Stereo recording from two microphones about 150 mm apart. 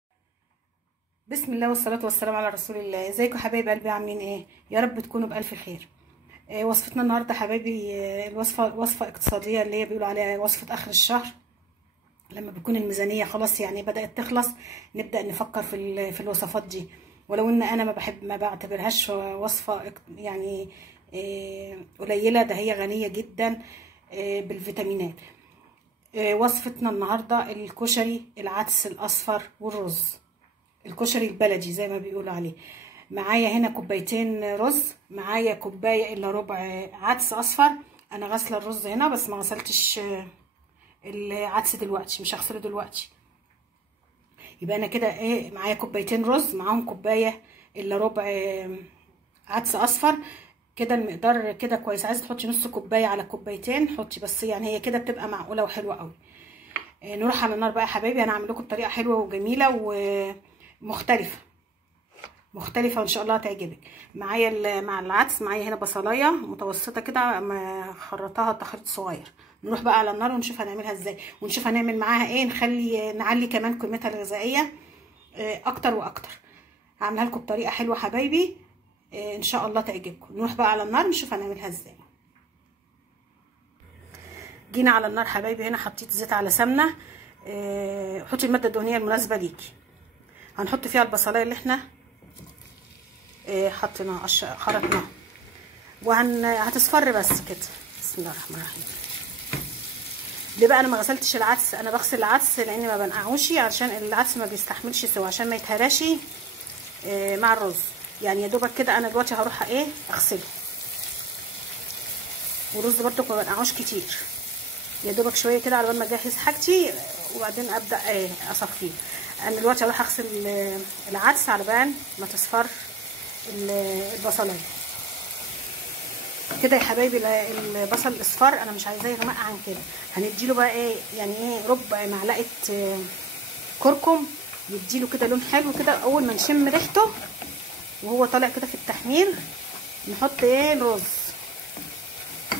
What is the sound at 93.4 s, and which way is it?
A woman's voice, 15° right (ahead or behind).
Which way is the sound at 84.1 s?
20° right (ahead or behind).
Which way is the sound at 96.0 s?
25° right (ahead or behind).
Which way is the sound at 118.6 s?
20° right (ahead or behind).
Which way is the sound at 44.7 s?
15° right (ahead or behind).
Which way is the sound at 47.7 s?
15° right (ahead or behind).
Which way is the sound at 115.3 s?
20° right (ahead or behind).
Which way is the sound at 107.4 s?
20° right (ahead or behind).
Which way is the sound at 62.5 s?
15° right (ahead or behind).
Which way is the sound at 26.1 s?
20° right (ahead or behind).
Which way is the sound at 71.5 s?
10° right (ahead or behind).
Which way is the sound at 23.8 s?
20° right (ahead or behind).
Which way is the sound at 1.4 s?
15° right (ahead or behind).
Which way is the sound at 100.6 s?
25° right (ahead or behind).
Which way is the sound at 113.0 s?
20° right (ahead or behind).